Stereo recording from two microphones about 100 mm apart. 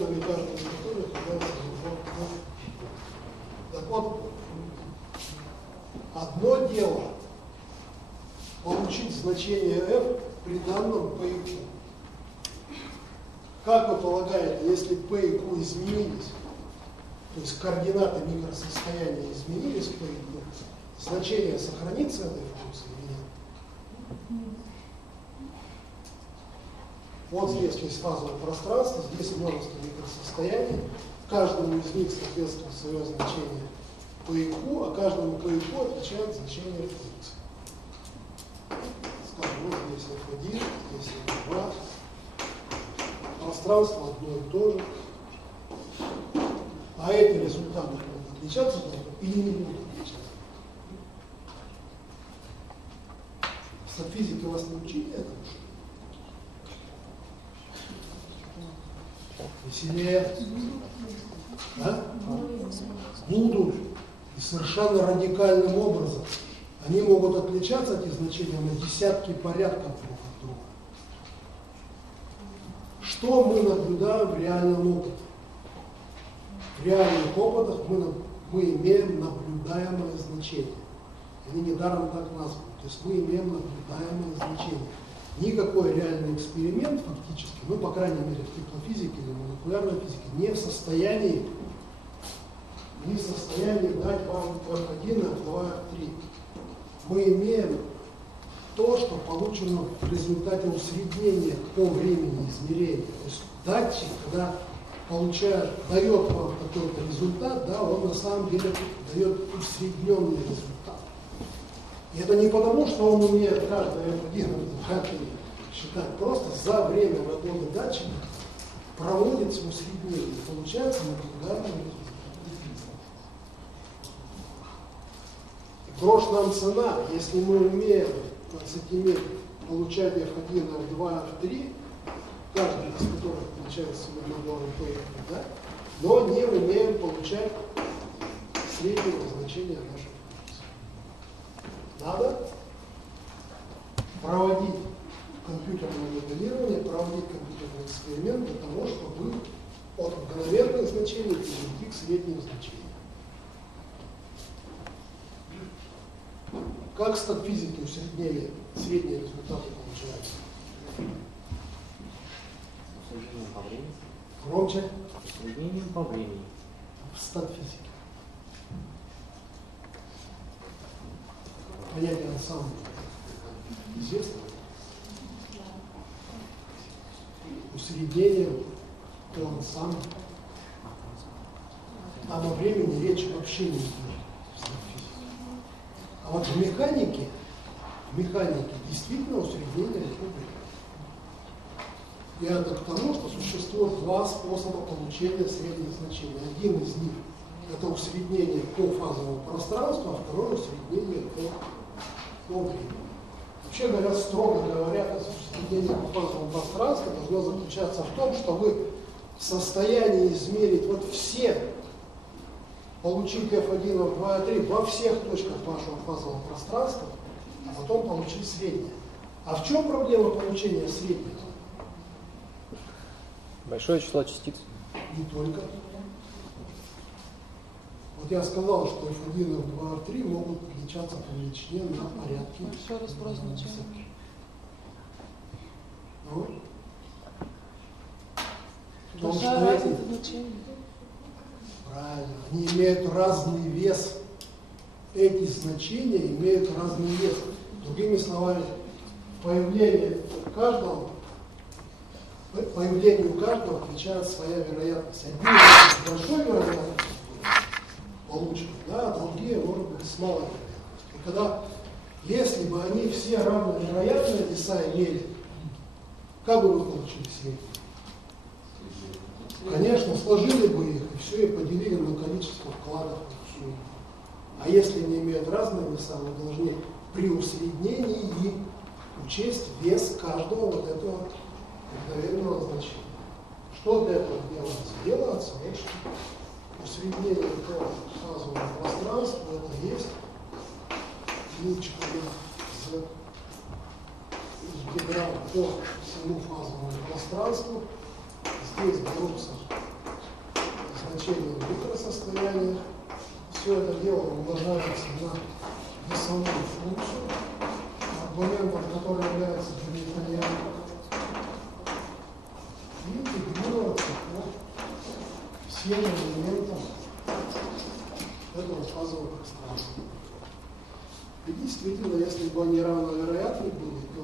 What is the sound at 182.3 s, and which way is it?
A man's voice, 15° right (ahead or behind).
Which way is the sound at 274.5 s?
15° right (ahead or behind).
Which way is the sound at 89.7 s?
15° right (ahead or behind).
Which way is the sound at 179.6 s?
15° right (ahead or behind).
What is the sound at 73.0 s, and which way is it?
A man's voice, 15° right (ahead or behind).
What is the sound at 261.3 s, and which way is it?
A man's voice, 15° right (ahead or behind).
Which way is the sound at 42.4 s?
5° right (ahead or behind).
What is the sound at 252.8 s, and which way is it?
A man's voice, 15° right (ahead or behind).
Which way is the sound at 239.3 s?
50° left (ahead or behind).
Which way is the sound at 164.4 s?
20° right (ahead or behind).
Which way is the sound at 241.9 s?
10° right (ahead or behind).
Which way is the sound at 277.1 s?
15° right (ahead or behind).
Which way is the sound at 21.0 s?
5° right (ahead or behind).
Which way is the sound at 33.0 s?
5° right (ahead or behind).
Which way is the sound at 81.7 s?
15° right (ahead or behind).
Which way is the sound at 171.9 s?
20° right (ahead or behind).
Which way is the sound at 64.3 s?
15° right (ahead or behind).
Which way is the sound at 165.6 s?
35° right (ahead or behind).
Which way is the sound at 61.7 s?
15° right (ahead or behind).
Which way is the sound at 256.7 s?
Centre (ahead or behind).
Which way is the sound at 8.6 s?
5° right (ahead or behind).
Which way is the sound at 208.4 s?
10° right (ahead or behind).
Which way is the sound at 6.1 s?
5° right (ahead or behind).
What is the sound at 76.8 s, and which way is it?
A man's voice, 15° right (ahead or behind).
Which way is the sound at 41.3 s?
5° right (ahead or behind).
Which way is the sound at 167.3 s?
15° right (ahead or behind).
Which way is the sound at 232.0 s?
15° right (ahead or behind).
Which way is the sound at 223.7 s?
20° right (ahead or behind).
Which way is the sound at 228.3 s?
15° right (ahead or behind).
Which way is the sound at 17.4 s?
5° right (ahead or behind).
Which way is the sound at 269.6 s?
15° right (ahead or behind).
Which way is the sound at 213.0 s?
5° right (ahead or behind).